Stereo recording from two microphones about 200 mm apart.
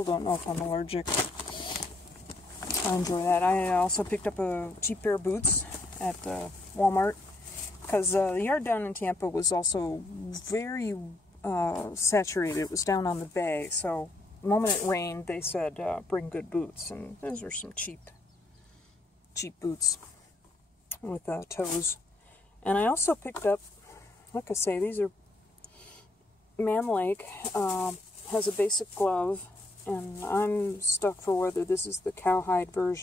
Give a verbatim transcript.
Don't know if I'm allergic. I enjoy that. I also picked up a cheap pair of boots at uh, Walmart, because uh, the yard down in Tampa was also very uh, saturated. It was down on the bay, so the moment it rained, they said, uh, bring good boots, and those are some cheap, cheap boots with uh, toes. And I also picked up, like I say, these are Manlake, uh, has a basic glove, and I'm stuck for whether this is the cowhide version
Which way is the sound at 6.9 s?
15° left (ahead or behind).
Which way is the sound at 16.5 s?
5° left (ahead or behind).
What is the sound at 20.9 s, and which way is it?
Speech, 10° left (ahead or behind).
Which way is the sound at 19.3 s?
15° left (ahead or behind).